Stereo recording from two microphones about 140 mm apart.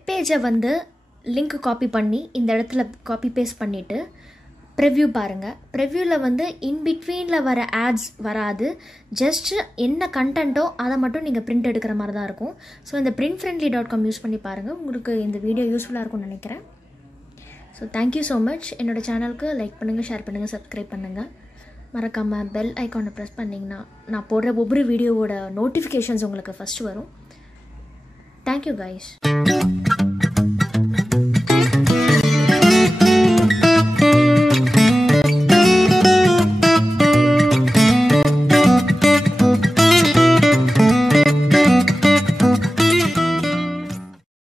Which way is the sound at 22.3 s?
5° left (ahead or behind).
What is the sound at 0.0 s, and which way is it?
A woman's voice, centre (ahead or behind).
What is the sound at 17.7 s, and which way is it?
A woman's voice, 10° left (ahead or behind).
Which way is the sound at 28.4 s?
5° left (ahead or behind).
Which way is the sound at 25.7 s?
20° left (ahead or behind).